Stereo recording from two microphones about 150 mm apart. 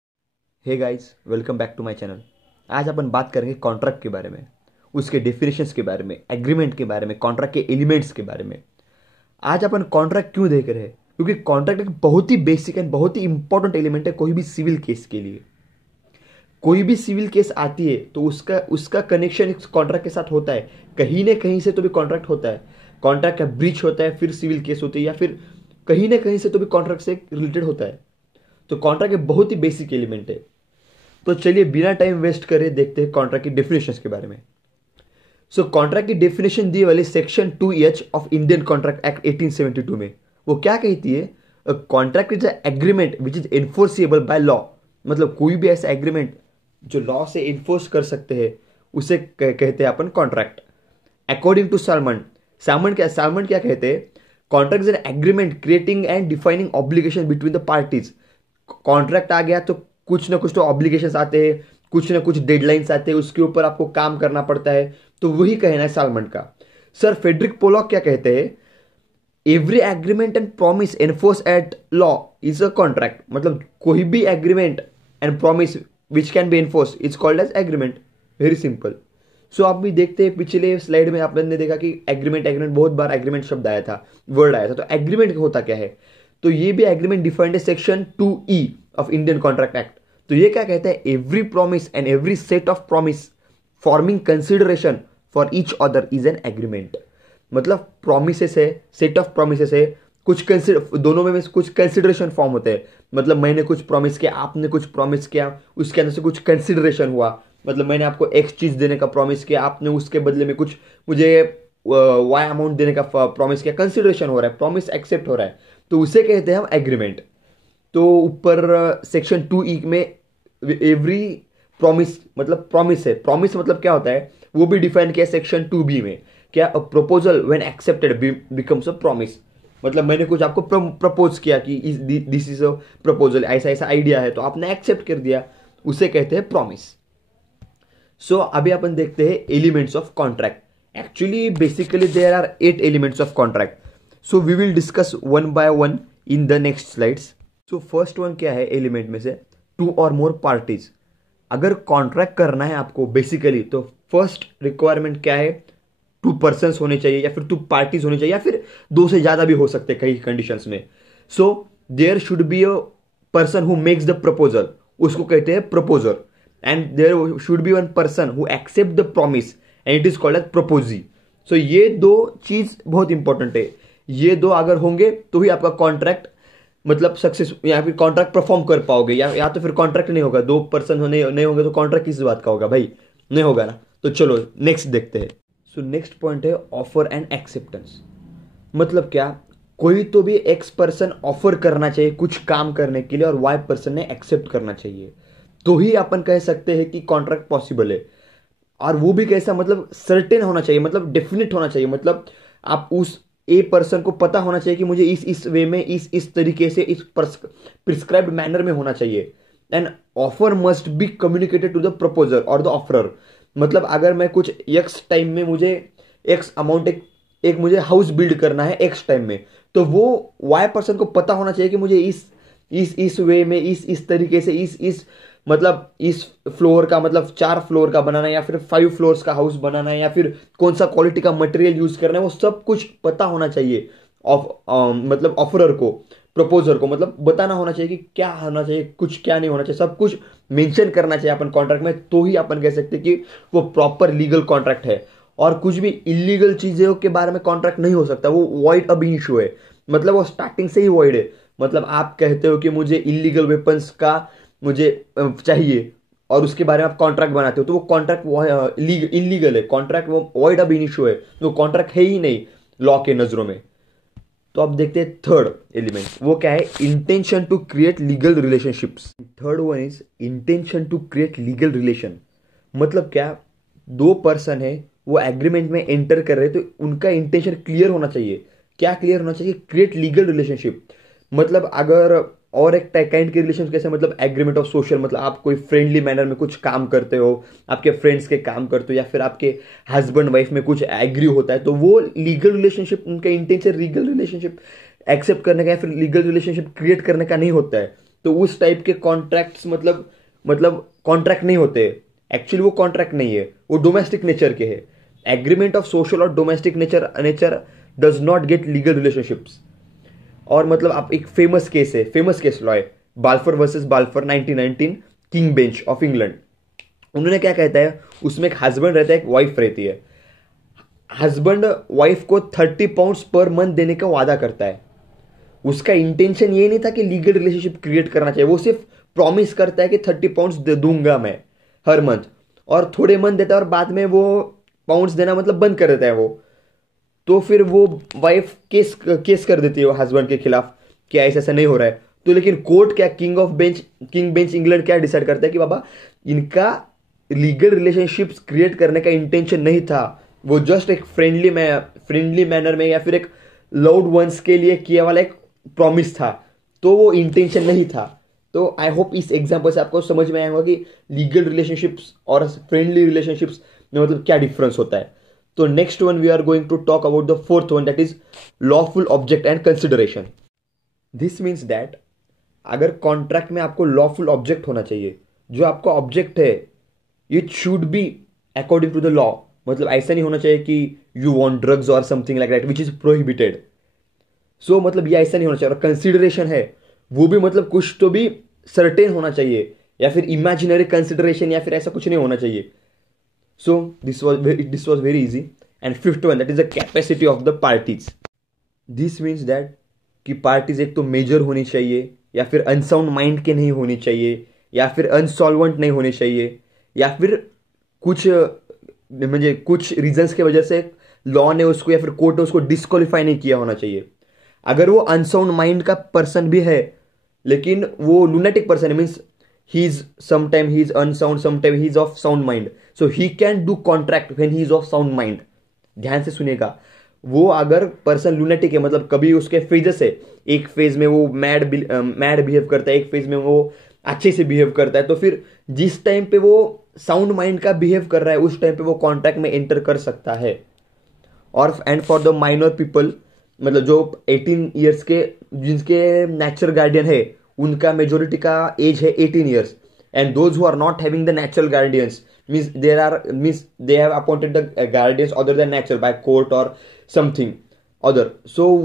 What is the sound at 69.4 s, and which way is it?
Speech, 30° right (ahead or behind).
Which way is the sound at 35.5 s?
30° right (ahead or behind).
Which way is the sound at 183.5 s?
30° right (ahead or behind).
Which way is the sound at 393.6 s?
25° right (ahead or behind).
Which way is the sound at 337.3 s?
25° right (ahead or behind).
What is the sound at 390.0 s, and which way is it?
Speech, 30° right (ahead or behind).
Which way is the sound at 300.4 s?
15° right (ahead or behind).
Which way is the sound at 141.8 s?
15° right (ahead or behind).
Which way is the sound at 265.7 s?
5° right (ahead or behind).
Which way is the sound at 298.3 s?
25° right (ahead or behind).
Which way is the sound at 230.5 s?
25° right (ahead or behind).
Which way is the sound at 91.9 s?
25° right (ahead or behind).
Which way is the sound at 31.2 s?
Centre (ahead or behind).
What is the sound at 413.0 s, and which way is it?
Speech, 15° right (ahead or behind).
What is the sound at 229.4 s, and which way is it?
Speech, 40° right (ahead or behind).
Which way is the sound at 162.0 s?
30° right (ahead or behind).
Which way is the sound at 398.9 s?
20° right (ahead or behind).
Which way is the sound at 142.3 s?
30° right (ahead or behind).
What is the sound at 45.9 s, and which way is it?
Speech, 20° right (ahead or behind).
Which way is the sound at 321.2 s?
30° right (ahead or behind).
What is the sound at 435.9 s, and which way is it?
Speech, 25° right (ahead or behind).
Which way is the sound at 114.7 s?
30° right (ahead or behind).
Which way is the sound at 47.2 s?
55° right (ahead or behind).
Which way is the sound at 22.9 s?
30° right (ahead or behind).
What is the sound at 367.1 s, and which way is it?
Speech, 25° right (ahead or behind).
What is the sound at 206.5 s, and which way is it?
Speech, 25° right (ahead or behind).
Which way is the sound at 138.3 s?
30° right (ahead or behind).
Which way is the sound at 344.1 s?
30° right (ahead or behind).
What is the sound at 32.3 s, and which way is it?
Speech, 30° right (ahead or behind).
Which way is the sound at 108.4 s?
20° right (ahead or behind).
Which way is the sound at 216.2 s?
25° right (ahead or behind).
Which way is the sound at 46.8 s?
40° right (ahead or behind).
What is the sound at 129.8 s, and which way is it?
Speech, 50° right (ahead or behind).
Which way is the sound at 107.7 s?
40° right (ahead or behind).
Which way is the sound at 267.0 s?
25° right (ahead or behind).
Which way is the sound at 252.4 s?
30° right (ahead or behind).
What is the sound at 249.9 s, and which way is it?
Speech, 30° right (ahead or behind).